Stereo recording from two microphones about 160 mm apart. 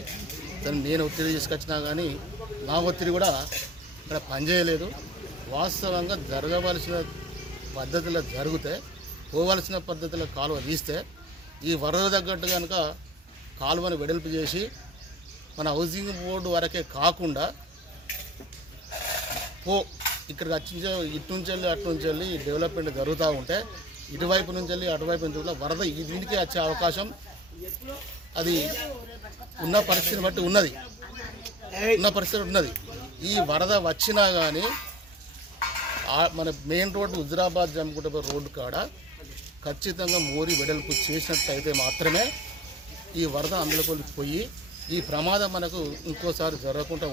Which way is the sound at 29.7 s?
30° right (ahead or behind).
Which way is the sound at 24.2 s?
35° right (ahead or behind).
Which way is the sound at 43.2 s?
35° right (ahead or behind).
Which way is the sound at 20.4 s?
30° right (ahead or behind).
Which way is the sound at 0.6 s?
30° right (ahead or behind).